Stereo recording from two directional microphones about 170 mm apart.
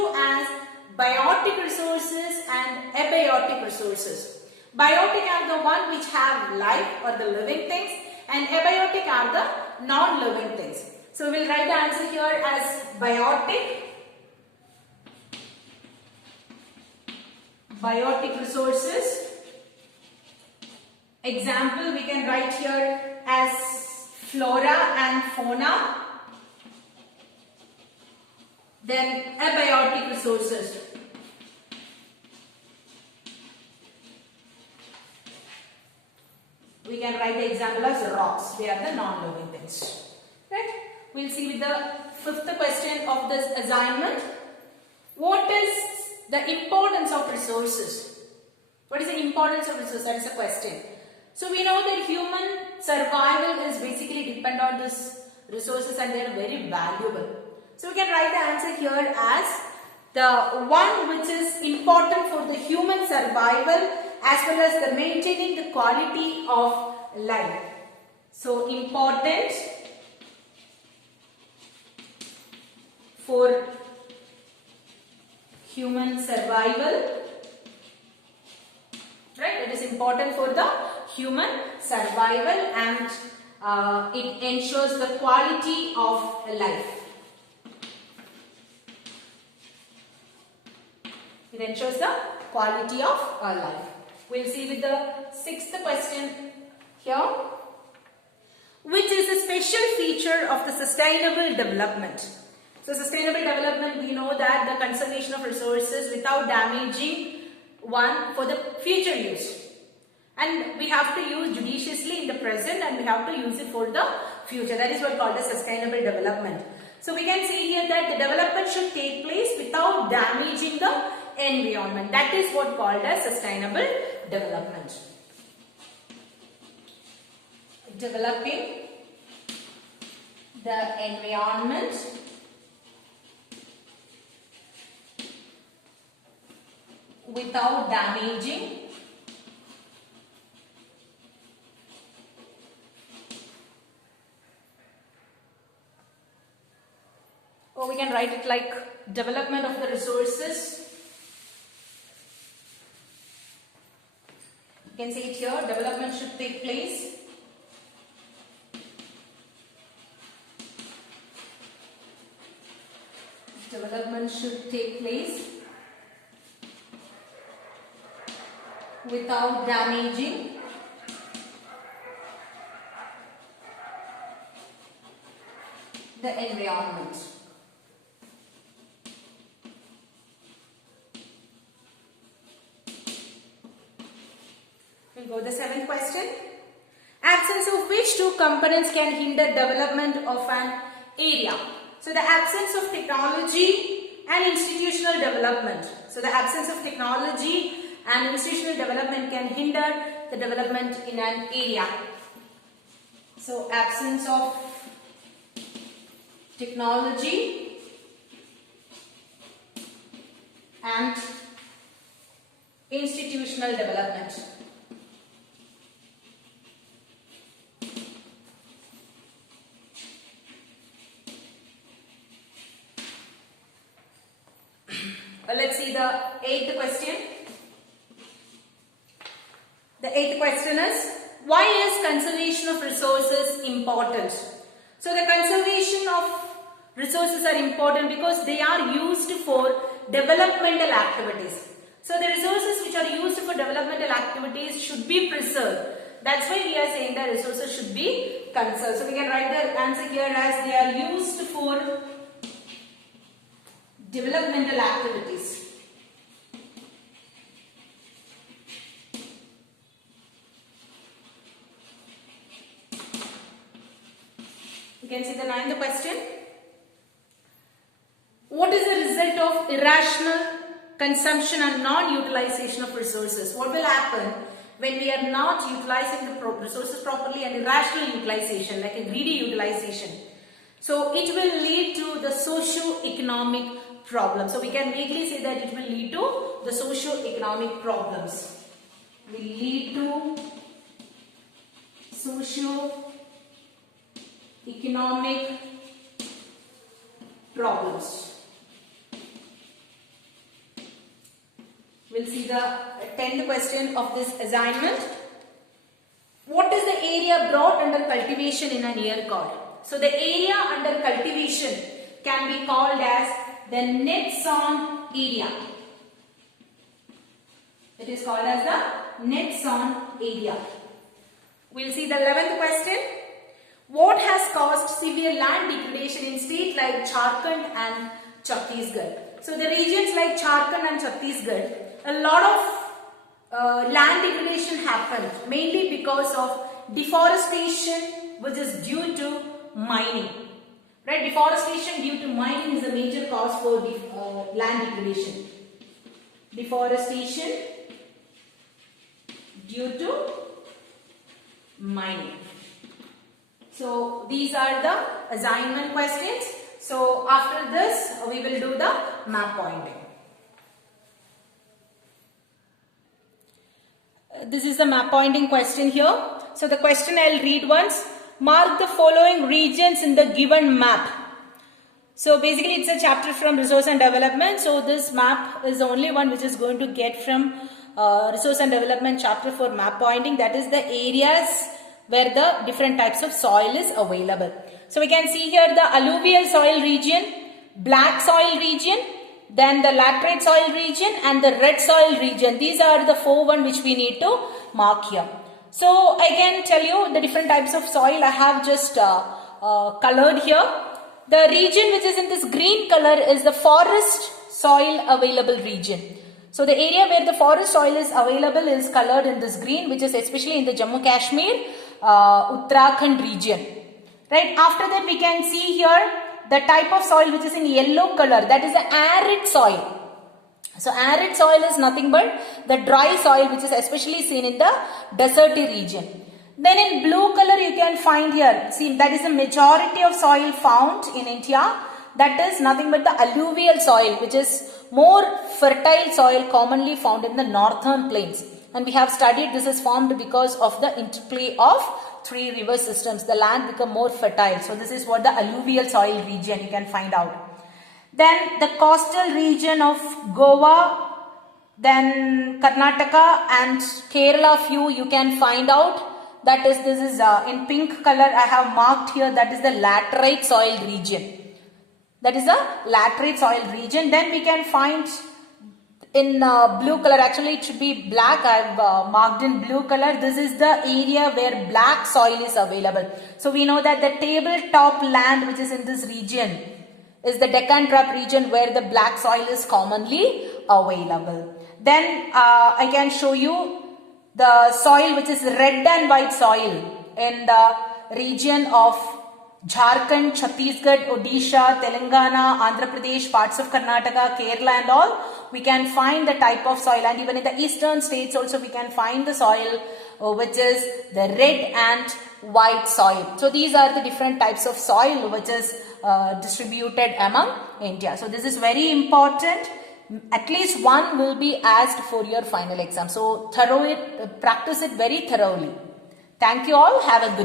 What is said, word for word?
as biotic resources and abiotic resources. Biotic are the one which have life or the living things, and abiotic are the non-living things. So we will write the answer here as biotic. Biotic resources. Example we can write here as flora and fauna. Then abiotic resources. We can write the example as rocks. They are the non-living things. Right? We'll see with the fifth question of this assignment. What is the importance of resources? What is the importance of resources? That is the question. So we know that human survival is basically depend on these resources, and they are very valuable. So we can write the answer here as the one which is important for the human survival as well as the maintaining the quality of life. So important for human survival, right? It is important for the human survival, and uh, it ensures the quality of life. It ensures the quality of our life. We'll see with the sixth question here. Which is a special feature of the sustainable development? So sustainable development, we know that the conservation of resources without damaging one for the future use. And we have to use judiciously in the present, and we have to use it for the future. That is what called the sustainable development. So we can see here that the development should take place without damaging the environment. That is what called as sustainable development. Developing the environment without damaging or we can write it like development of the resources. You can see it here, development should take place development should take place without damaging the environment. We'll go to the seventh question. Absence of which two components can hinder development of an area? So the absence of technology and institutional development. So the absence of technology and institutional development can hinder the development in an area. So absence of technology and institutional development. Well, let's see the eighth question. The eighth question is, why is conservation of resources important? So the conservation of resources are important because they are used for developmental activities. So the resources which are used for developmental activities should be preserved. That's why we are saying that resources should be conserved. So we can write the answer here as they are used for developmental activities. You can see the ninth question. What is the result of irrational consumption and non-utilization of resources? What will happen when we are not utilizing the resources properly and irrational utilization, like a greedy utilization? So it will lead to the socio-economic problem. So we can vaguely say that it will lead to the socio-economic problems. Will lead to socio-economic problems. We'll see the tenth question of this assignment. What is the area brought under cultivation in an year called? So the area under cultivation can be called as the net sown area. It is called as the net sown area. We'll see the eleventh question. What has caused severe land degradation in states like Jharkhand and Chhattisgarh? So the regions like Jharkhand and Chhattisgarh, a lot of uh, land degradation happened mainly because of deforestation, which is due to mining. Right? Deforestation due to mining is a major cause for de uh, land degradation. Deforestation due to mining. So these are the assignment questions. So after this we will do the map pointing. This is the map pointing question here. So the question I'll read once. Mark the following regions in the given map. So basically it's a chapter from resource and development. So this map is the only one which is going to get from uh, resource and development chapter for map pointing. That is the areas where the different types of soil is available. So we can see here the alluvial soil region, black soil region, then the laterite soil region and the red soil region. These are the four one which we need to mark here. So I can tell you the different types of soil I have just uh, uh, colored here. The region which is in this green color is the forest soil available region. So the area where the forest soil is available is colored in this green, which is especially in the Jammu Kashmir, uh, Uttarakhand region. Right. After that we can see here the type of soil which is in yellow color, that is the arid soil. So arid soil is nothing but the dry soil which is especially seen in the deserty region. Then in blue color you can find here, see that is the majority of soil found in India. That is nothing but the alluvial soil, which is more fertile soil commonly found in the northern plains. And we have studied this is formed because of the interplay of three river systems. The land become more fertile. So this is what the alluvial soil region you can find out. Then the coastal region of Goa, then Karnataka and Kerala few you can find out. That is, this is uh, in pink color I have marked here, that is the laterite soil region. That is the laterite soil region. Then we can find in uh, blue color, actually it should be black, I have uh, marked in blue color. This is the area where black soil is available. So we know that the tabletop land which is in this region is the Deccan Trap region where the black soil is commonly available. Then uh, I can show you the soil which is red and white soil in the region of Jharkhand, Chhattisgarh, Odisha, Telangana, Andhra Pradesh, parts of Karnataka, Kerala and all. We can find the type of soil, and even in the eastern states also we can find the soil uh, which is the red and white soil. So these are the different types of soil which is uh, distributed among India. So this is very important. At least one will be asked for your final exam. So thorough it, uh, practice it very thoroughly. Thank you all. Have a good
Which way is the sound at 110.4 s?
10° left (ahead or behind).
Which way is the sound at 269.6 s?
10° left (ahead or behind).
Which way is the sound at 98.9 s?
10° left (ahead or behind).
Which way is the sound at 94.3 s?
5° left (ahead or behind).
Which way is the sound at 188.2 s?
25° left (ahead or behind).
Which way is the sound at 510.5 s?
20° left (ahead or behind).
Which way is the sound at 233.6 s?
10° left (ahead or behind).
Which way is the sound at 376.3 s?
35° left (ahead or behind).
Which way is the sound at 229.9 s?
15° left (ahead or behind).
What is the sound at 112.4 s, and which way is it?
A woman's voice, 10° left (ahead or behind).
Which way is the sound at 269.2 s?
10° left (ahead or behind).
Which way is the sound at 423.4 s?
25° left (ahead or behind).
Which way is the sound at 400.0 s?
35° left (ahead or behind).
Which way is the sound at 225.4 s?
15° left (ahead or behind).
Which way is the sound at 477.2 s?
20° left (ahead or behind).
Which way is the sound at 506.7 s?
20° left (ahead or behind).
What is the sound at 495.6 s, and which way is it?
A woman's voice, 15° left (ahead or behind).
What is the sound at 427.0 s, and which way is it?
A woman's voice, 15° left (ahead or behind).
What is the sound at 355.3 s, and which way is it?
A woman's voice, 20° left (ahead or behind).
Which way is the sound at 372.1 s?
40° left (ahead or behind).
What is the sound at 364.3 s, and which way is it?
A woman's voice, 35° left (ahead or behind).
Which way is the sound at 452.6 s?
15° left (ahead or behind).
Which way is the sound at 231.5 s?
Centre (ahead or behind).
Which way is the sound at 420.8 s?
20° left (ahead or behind).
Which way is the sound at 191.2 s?
20° left (ahead or behind).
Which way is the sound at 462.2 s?
25° left (ahead or behind).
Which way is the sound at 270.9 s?
5° left (ahead or behind).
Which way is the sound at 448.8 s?
10° left (ahead or behind).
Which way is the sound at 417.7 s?
20° left (ahead or behind).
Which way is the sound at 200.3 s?
10° left (ahead or behind).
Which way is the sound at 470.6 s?
20° left (ahead or behind).